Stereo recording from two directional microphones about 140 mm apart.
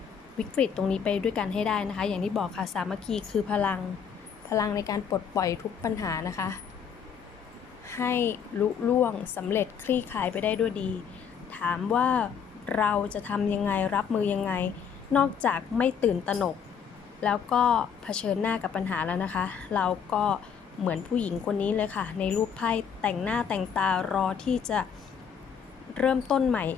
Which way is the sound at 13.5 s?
10° left (ahead or behind).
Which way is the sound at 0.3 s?
5° left (ahead or behind).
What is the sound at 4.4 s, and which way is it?
A woman's voice, 25° left (ahead or behind).